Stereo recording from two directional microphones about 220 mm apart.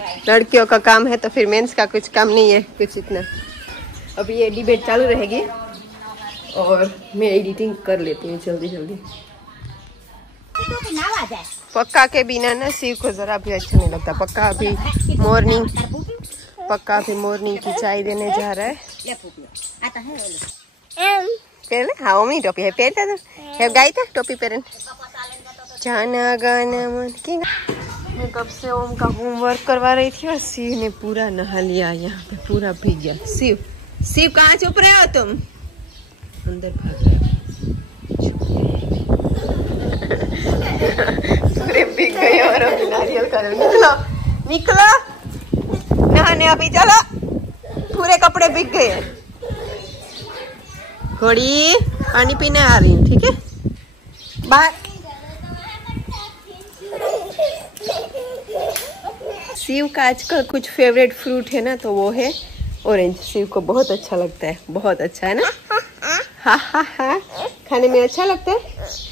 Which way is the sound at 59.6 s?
Centre (ahead or behind).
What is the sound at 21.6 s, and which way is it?
Speech, 10° right (ahead or behind).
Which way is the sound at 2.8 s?
35° right (ahead or behind).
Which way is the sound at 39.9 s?
20° right (ahead or behind).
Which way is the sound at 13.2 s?
15° right (ahead or behind).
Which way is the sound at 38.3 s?
30° right (ahead or behind).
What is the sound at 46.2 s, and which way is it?
A woman's voice, 10° right (ahead or behind).